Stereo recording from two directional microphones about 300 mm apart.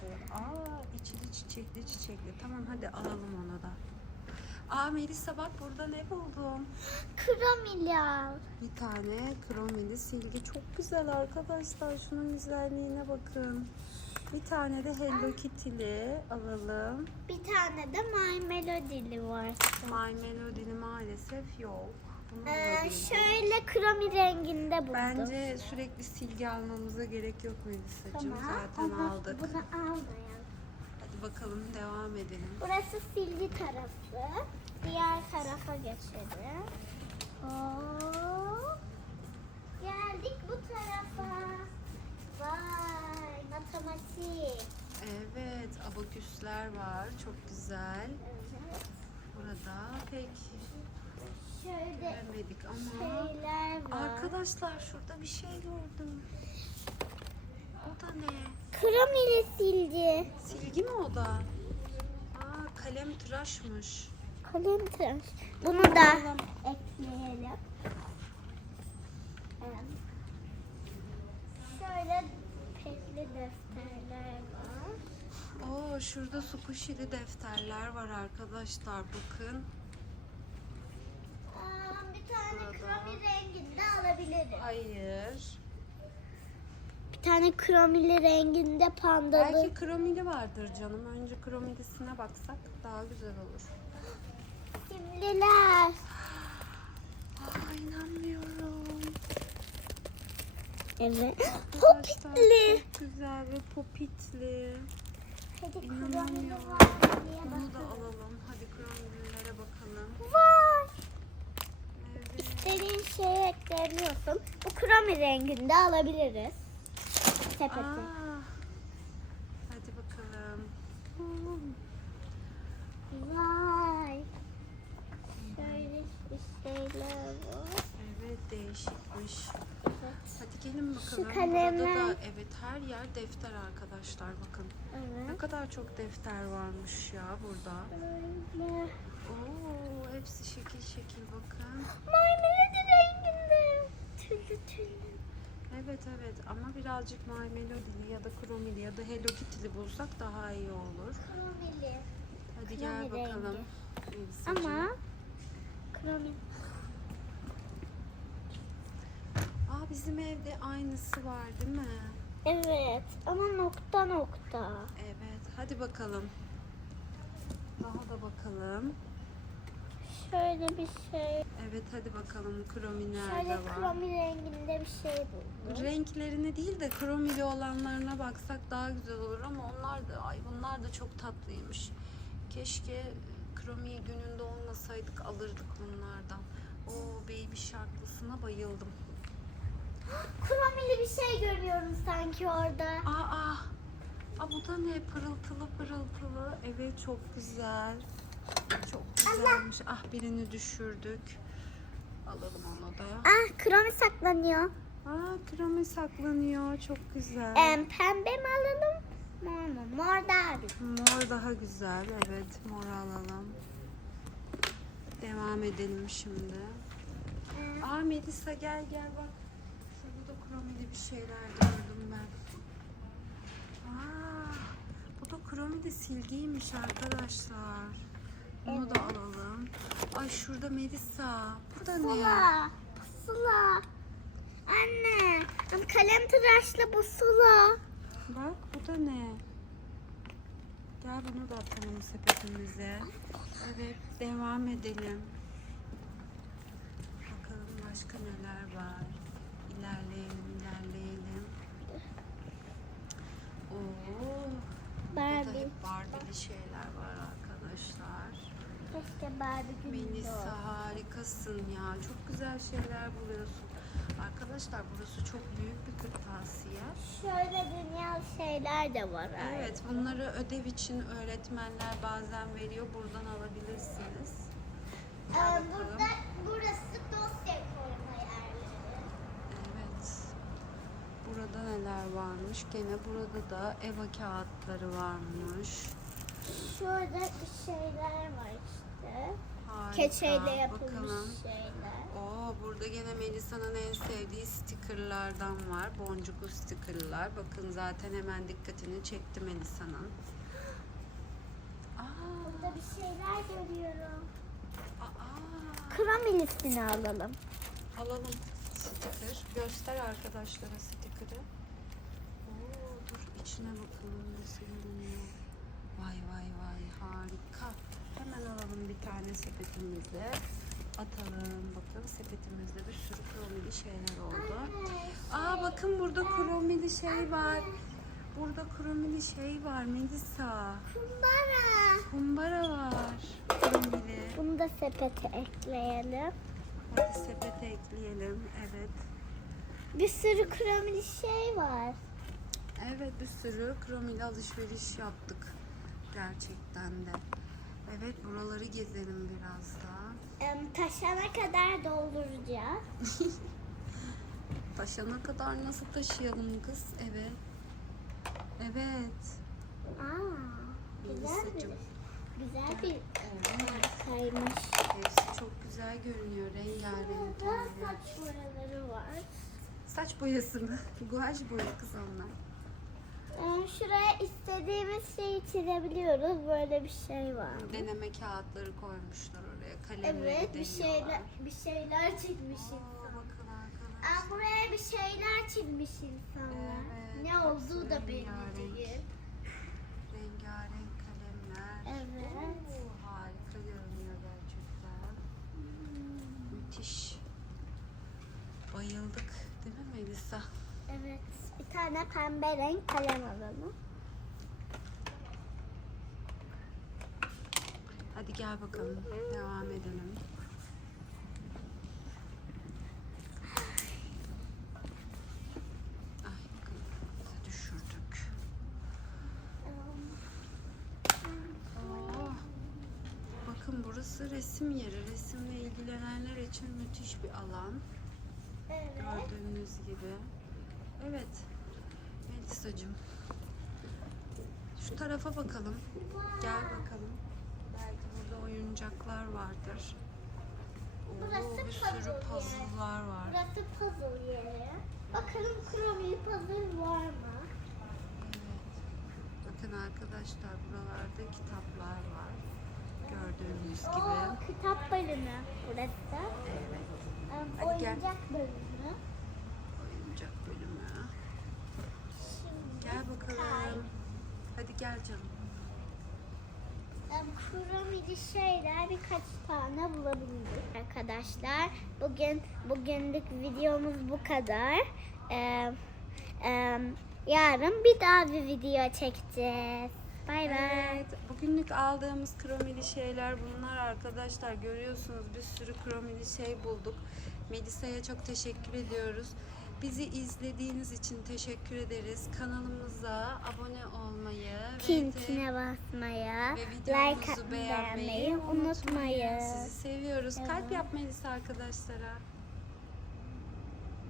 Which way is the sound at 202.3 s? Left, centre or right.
Centre.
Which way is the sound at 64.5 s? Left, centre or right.
Centre.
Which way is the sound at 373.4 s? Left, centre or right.
Centre.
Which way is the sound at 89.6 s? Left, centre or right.
Centre.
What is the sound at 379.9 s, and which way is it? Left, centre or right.
A child's voice, centre.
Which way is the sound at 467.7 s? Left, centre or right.
Left.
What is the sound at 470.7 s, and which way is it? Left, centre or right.
Speech, centre.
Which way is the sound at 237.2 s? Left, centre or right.
Left.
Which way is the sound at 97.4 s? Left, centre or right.
Centre.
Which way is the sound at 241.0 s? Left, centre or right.
Centre.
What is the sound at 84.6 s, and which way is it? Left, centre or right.
A woman's voice, centre.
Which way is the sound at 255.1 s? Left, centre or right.
Right.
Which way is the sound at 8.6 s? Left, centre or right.
Centre.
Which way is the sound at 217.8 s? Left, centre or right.
Centre.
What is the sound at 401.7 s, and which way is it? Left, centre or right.
A child's voice, centre.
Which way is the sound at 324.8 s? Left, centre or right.
Centre.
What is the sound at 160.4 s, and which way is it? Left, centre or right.
Speech, centre.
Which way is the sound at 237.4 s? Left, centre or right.
Centre.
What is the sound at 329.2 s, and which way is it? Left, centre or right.
A woman's voice, centre.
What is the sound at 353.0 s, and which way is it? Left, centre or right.
Speech, centre.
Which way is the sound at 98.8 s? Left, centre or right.
Centre.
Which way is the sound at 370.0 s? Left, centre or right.
Centre.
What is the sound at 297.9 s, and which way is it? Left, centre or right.
Speech, centre.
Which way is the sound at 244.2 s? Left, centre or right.
Centre.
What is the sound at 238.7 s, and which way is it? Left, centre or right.
Speech, centre.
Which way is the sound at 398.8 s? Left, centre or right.
Centre.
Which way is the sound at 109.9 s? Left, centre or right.
Centre.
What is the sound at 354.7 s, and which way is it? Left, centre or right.
Speech, centre.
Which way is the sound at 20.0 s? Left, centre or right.
Centre.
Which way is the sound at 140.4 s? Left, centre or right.
Centre.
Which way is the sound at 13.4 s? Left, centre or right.
Left.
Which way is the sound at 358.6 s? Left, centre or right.
Centre.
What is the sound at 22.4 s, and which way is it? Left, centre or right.
A child's voice, right.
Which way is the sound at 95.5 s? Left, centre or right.
Centre.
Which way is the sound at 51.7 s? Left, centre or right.
Centre.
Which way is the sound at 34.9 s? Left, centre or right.
Centre.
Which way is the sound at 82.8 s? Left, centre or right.
Left.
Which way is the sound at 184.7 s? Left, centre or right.
Centre.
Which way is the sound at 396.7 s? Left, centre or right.
Centre.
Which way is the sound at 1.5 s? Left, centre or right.
Centre.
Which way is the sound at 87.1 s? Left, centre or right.
Centre.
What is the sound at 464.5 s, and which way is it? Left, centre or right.
Vehicle, centre.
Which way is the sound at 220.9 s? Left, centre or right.
Centre.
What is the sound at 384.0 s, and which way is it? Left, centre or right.
Child singing, left.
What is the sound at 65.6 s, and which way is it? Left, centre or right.
A child's voice, centre.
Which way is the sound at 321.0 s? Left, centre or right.
Centre.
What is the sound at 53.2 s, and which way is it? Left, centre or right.
Speech, centre.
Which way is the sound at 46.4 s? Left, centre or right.
Centre.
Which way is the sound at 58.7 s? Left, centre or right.
Centre.